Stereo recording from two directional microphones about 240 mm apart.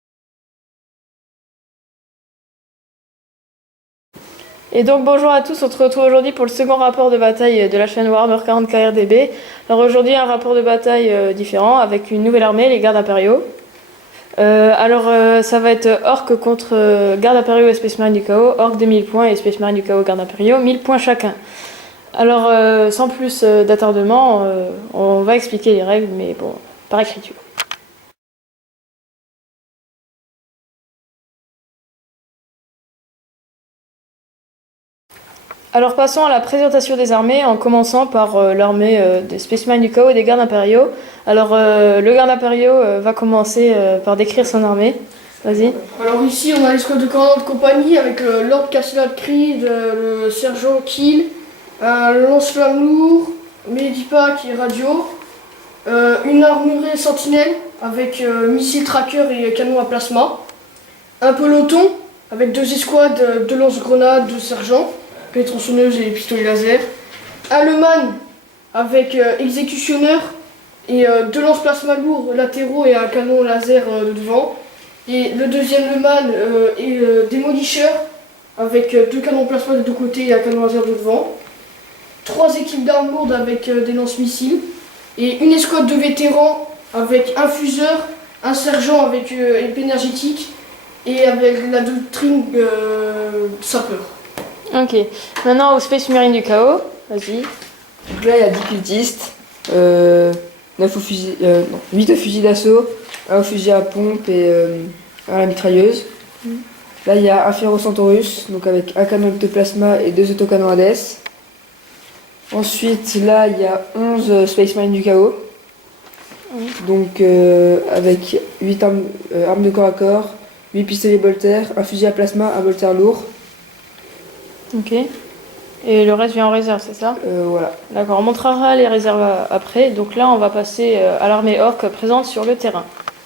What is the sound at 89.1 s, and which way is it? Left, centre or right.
Speech, centre.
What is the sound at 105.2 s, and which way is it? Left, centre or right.
Speech, centre.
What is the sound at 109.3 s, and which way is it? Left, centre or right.
Speech, centre.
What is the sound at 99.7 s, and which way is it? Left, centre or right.
Speech, right.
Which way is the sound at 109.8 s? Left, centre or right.
Centre.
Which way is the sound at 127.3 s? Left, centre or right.
Right.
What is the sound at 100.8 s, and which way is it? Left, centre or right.
Speech, centre.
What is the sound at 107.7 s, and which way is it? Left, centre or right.
Speech, right.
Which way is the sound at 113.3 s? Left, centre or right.
Centre.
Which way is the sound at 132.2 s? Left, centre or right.
Right.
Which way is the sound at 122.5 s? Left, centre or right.
Centre.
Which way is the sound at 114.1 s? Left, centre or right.
Right.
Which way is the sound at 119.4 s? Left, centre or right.
Centre.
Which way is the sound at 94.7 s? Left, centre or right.
Centre.